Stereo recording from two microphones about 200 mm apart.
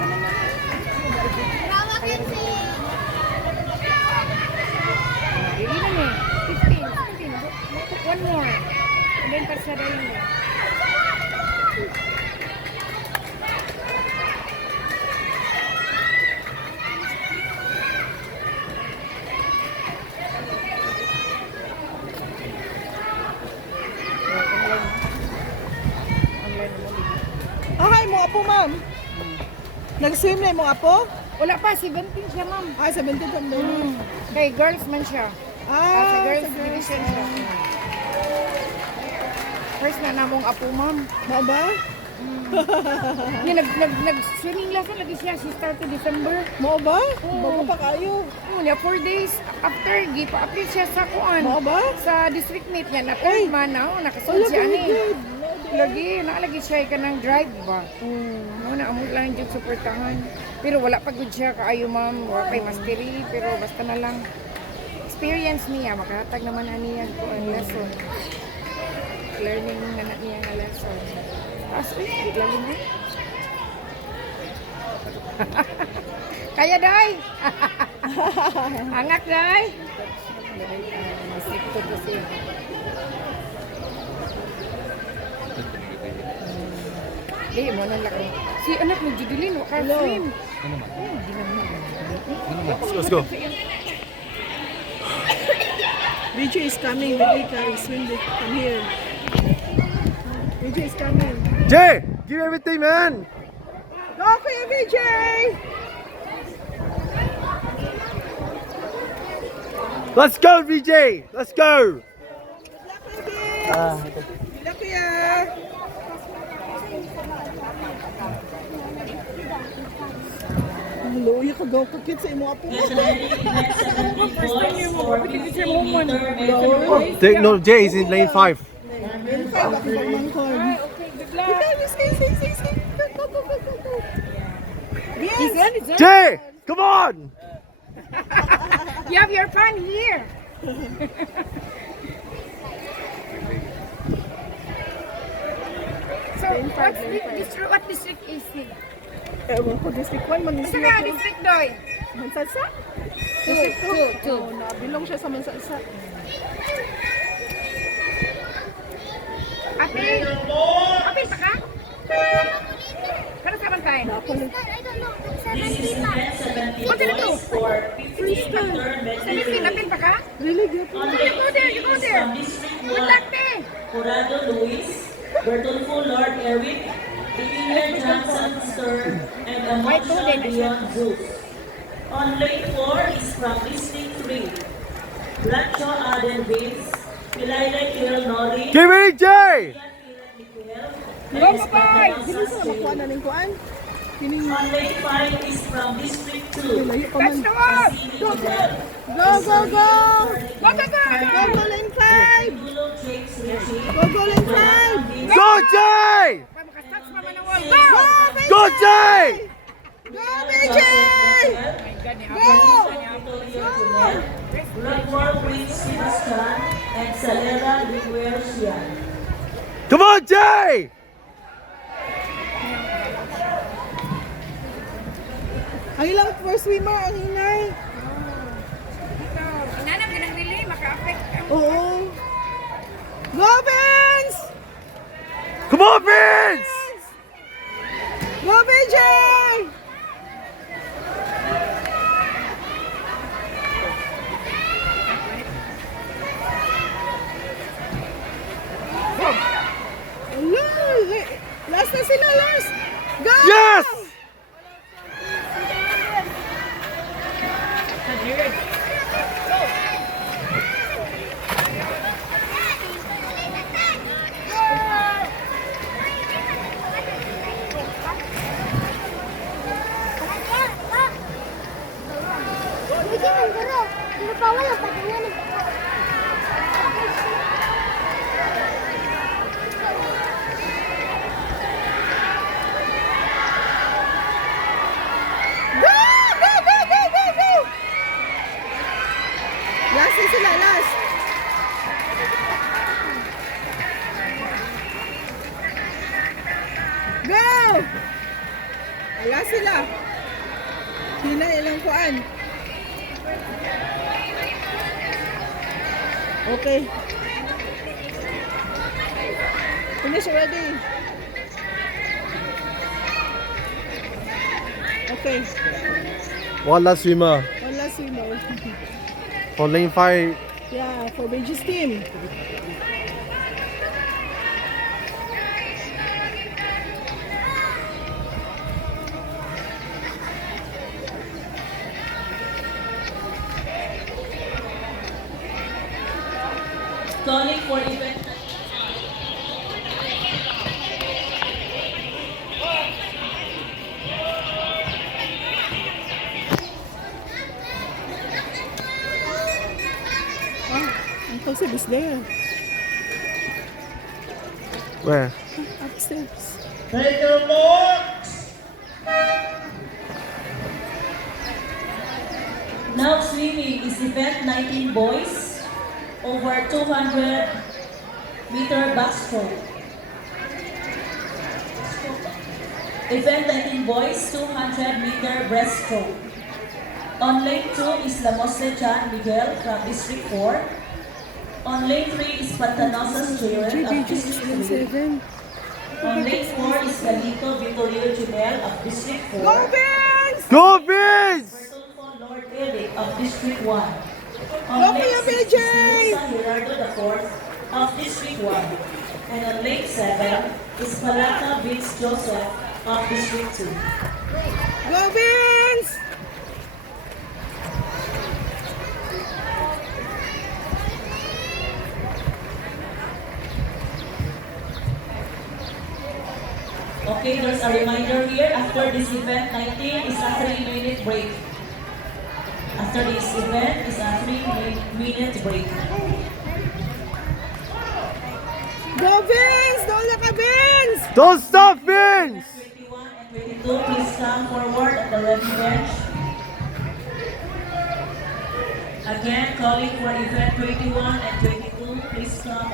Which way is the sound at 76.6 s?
50° right (ahead or behind).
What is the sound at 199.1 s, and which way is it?
Speech, 20° left (ahead or behind).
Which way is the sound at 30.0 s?
35° left (ahead or behind).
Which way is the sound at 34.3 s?
40° right (ahead or behind).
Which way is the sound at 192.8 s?
20° left (ahead or behind).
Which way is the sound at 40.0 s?
45° right (ahead or behind).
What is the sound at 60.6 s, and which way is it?
Speech, 50° right (ahead or behind).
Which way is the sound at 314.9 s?
50° left (ahead or behind).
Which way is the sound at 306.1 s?
50° left (ahead or behind).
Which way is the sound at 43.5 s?
45° right (ahead or behind).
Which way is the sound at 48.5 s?
50° right (ahead or behind).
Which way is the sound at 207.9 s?
35° left (ahead or behind).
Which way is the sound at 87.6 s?
45° right (ahead or behind).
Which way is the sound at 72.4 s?
45° right (ahead or behind).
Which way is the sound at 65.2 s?
50° right (ahead or behind).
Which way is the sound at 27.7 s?
35° left (ahead or behind).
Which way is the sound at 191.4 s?
55° left (ahead or behind).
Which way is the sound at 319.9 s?
5° left (ahead or behind).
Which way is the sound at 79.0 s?
50° right (ahead or behind).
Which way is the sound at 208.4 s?
10° left (ahead or behind).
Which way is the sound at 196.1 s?
20° left (ahead or behind).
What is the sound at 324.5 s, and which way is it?
Music, 45° left (ahead or behind).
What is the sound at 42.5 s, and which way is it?
Speech, 35° left (ahead or behind).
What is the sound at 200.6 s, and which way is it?
A child's voice, 40° left (ahead or behind).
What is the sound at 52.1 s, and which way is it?
Speech, 50° right (ahead or behind).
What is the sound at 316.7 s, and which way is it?
Speech, 20° left (ahead or behind).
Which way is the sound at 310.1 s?
45° left (ahead or behind).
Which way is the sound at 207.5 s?
50° left (ahead or behind).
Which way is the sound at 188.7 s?
10° right (ahead or behind).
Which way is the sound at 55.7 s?
45° right (ahead or behind).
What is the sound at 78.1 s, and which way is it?
Speech, 30° left (ahead or behind).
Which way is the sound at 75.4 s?
50° right (ahead or behind).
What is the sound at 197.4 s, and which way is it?
Speech, 50° left (ahead or behind).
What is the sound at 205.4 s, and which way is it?
Speech, 5° left (ahead or behind).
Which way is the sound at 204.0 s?
35° left (ahead or behind).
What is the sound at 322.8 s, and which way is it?
Run, 45° left (ahead or behind).